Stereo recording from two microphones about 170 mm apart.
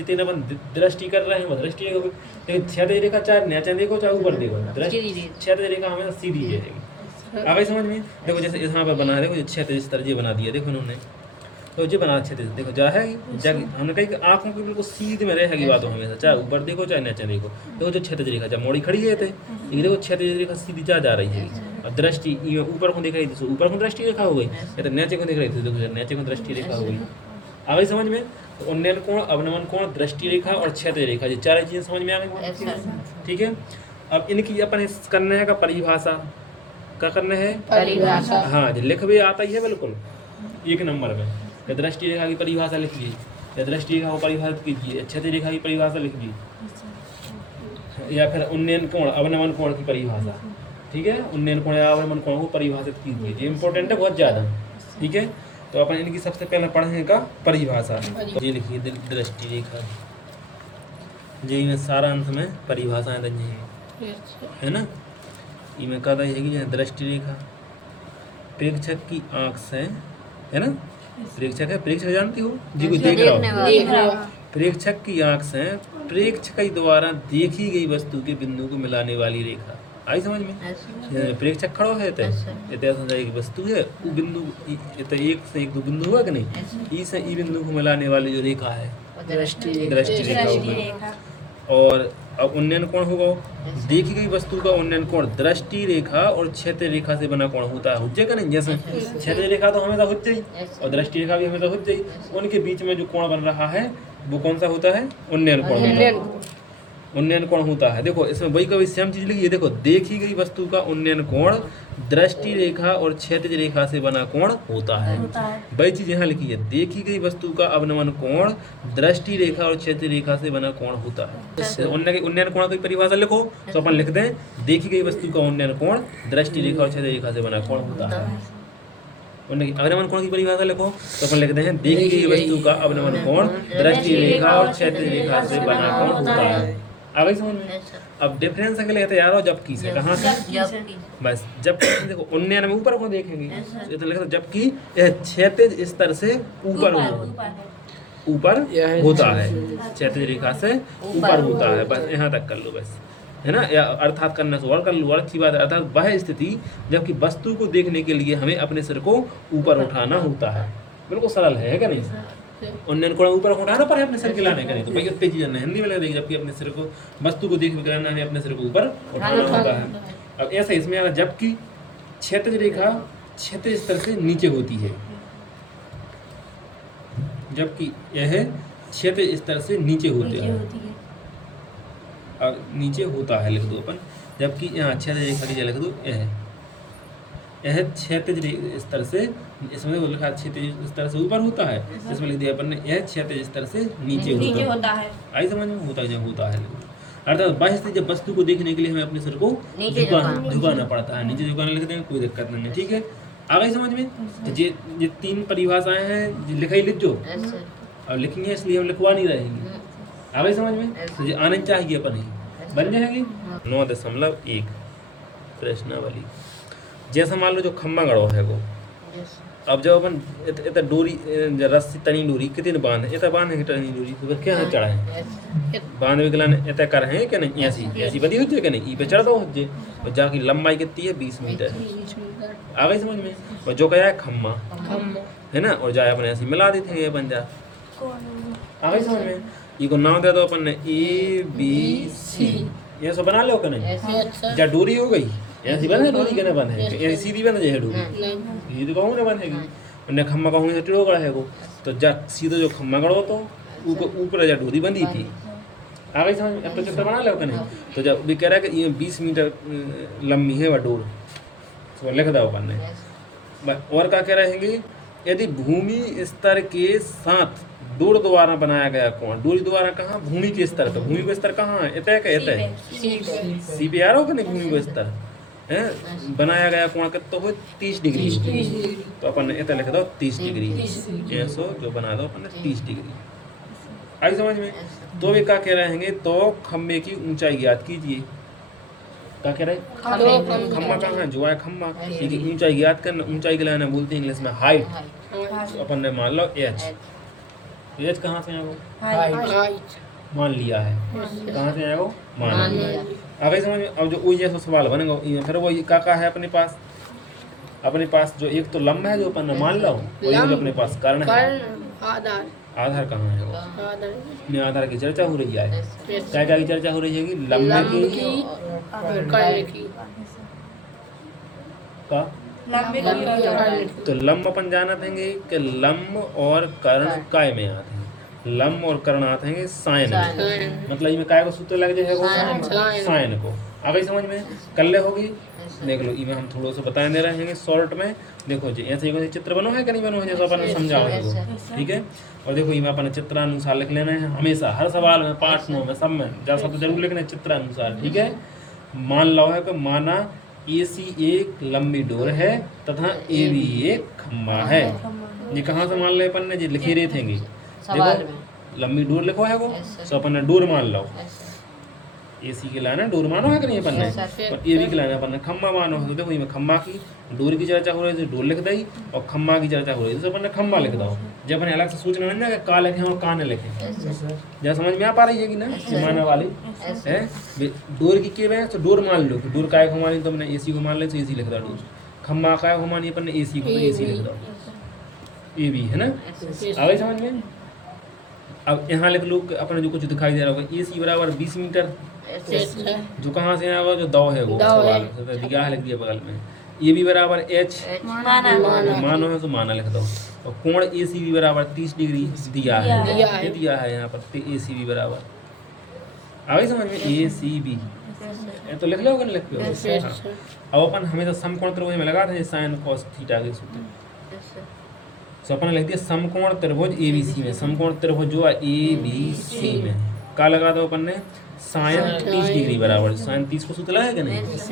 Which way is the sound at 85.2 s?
70° left (ahead or behind).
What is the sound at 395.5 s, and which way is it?
A man's voice, 75° left (ahead or behind).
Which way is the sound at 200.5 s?
60° left (ahead or behind).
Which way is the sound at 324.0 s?
65° left (ahead or behind).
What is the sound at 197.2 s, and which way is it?
Speech, 70° left (ahead or behind).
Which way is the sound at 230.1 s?
80° left.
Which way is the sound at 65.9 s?
75° left (ahead or behind).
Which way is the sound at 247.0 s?
65° left (ahead or behind).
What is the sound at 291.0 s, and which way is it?
A man's voice, 65° left (ahead or behind).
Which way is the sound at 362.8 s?
65° left (ahead or behind).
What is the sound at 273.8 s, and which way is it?
A man's voice, 65° left (ahead or behind).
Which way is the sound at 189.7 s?
70° left (ahead or behind).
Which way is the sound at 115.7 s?
85° left.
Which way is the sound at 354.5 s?
60° left (ahead or behind).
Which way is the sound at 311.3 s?
90° right.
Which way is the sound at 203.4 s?
65° left (ahead or behind).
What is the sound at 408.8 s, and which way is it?
A man's voice, 70° left (ahead or behind).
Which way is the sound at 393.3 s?
75° left (ahead or behind).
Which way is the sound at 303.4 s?
65° left (ahead or behind).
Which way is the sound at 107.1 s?
60° left (ahead or behind).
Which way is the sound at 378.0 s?
75° left (ahead or behind).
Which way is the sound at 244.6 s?
60° left (ahead or behind).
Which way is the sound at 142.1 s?
75° left (ahead or behind).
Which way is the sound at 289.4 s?
55° left (ahead or behind).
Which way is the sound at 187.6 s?
70° left (ahead or behind).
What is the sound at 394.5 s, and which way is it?
Speech, 90° right.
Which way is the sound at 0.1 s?
50° left (ahead or behind).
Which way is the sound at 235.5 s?
70° left (ahead or behind).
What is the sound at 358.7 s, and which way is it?
A man's voice, 60° left (ahead or behind).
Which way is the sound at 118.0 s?
70° left (ahead or behind).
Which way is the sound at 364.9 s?
60° left (ahead or behind).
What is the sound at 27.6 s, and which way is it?
Speech, 50° left (ahead or behind).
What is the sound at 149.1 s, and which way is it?
A man's voice, 75° left (ahead or behind).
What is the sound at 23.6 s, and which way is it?
A man's voice, 55° left (ahead or behind).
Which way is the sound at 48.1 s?
55° left (ahead or behind).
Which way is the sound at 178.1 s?
65° left (ahead or behind).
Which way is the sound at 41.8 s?
55° left (ahead or behind).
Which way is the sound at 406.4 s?
75° left (ahead or behind).